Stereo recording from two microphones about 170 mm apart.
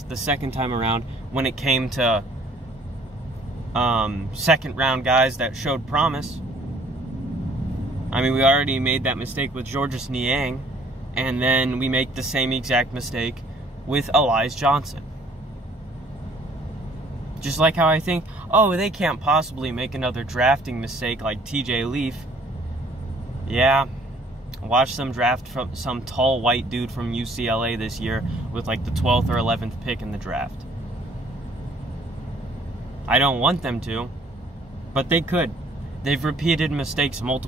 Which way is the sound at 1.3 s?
5° right (ahead or behind).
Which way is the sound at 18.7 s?
5° right (ahead or behind).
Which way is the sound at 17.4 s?
5° right (ahead or behind).